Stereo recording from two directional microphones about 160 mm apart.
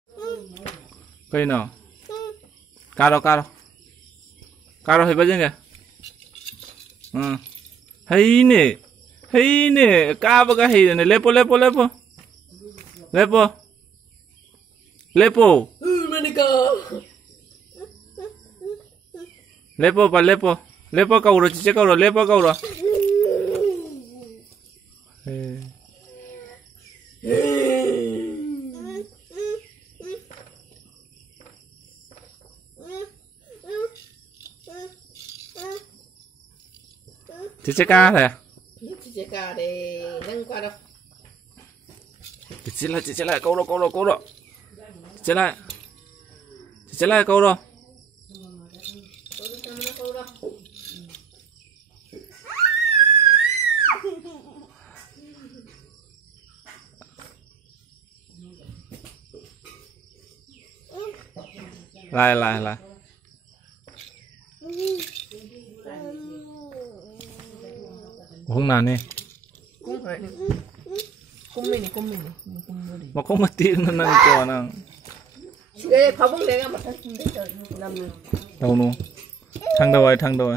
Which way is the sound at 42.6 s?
10° left (ahead or behind).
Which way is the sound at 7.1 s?
5° left (ahead or behind).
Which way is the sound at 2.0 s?
25° left (ahead or behind).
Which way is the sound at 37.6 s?
10° left (ahead or behind).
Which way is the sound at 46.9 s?
10° left (ahead or behind).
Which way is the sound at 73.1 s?
20° left (ahead or behind).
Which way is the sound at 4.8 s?
5° left (ahead or behind).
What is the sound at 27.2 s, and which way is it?
Grunt, 15° left (ahead or behind).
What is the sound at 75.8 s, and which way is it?
A man's voice, 30° right (ahead or behind).